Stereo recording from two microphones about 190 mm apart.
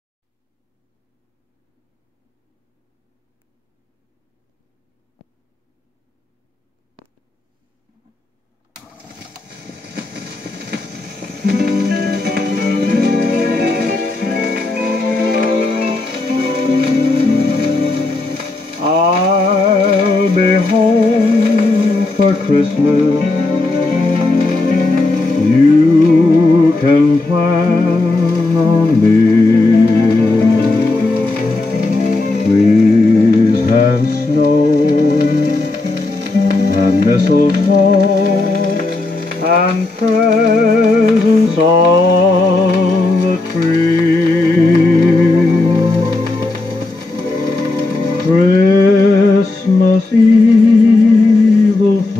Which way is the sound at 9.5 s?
55° right (ahead or behind).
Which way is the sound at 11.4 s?
55° right (ahead or behind).